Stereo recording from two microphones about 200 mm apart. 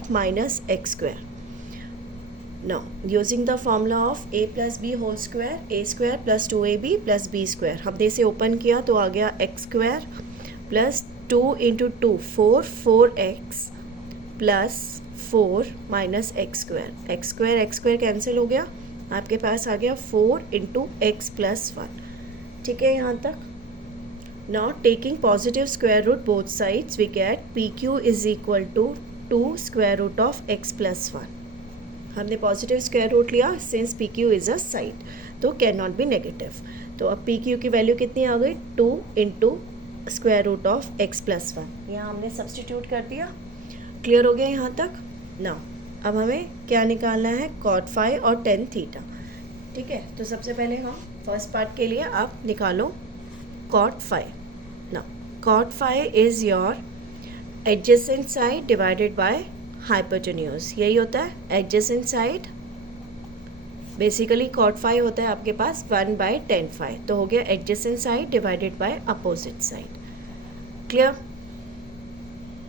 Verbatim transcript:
minus x square. Now using the formula of a plus b whole square, a square plus to A B plus b square, हमने इसे open किया तो आ गया x square plus two into two four, four x plus four minus x square, x square x square cancel हो गया, आपके पास आ गया four into x plus one. ठीक है यहाँ तक. Now taking positive square root both sides we get P Q is equal to to square root of x plus one. हमने positive square root लिया since P Q is a side तो can not be negative. तो अब P Q की value कितनी आ गई, two into square root of x plus one. यहाँ हमने सब्सटीट्यूट कर दिया. क्लियर हो गया यहाँ तक. नाउ अब हमें क्या निकालना है, कॉट फाइव और टेन थीटा. ठीक है, तो सबसे पहले हम फर्स्ट पार्ट के लिए आप निकालो cot five. Now cot five is your adjacent side divided by hypotenuse. यही होता है adjacent side. Basically cot five होता है आपके पास वन बाई टेन फाइव, तो हो गया adjacent side divided by opposite side. Clear.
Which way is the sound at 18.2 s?
45° right (ahead or behind).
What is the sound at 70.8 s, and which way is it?
Speech, 45° right (ahead or behind).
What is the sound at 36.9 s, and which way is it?
A woman's voice, 45° right (ahead or behind).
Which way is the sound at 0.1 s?
45° right (ahead or behind).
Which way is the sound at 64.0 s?
50° right (ahead or behind).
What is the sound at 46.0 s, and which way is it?
A woman's voice, 45° right (ahead or behind).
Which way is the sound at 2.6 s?
40° right (ahead or behind).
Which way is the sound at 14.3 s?
45° right (ahead or behind).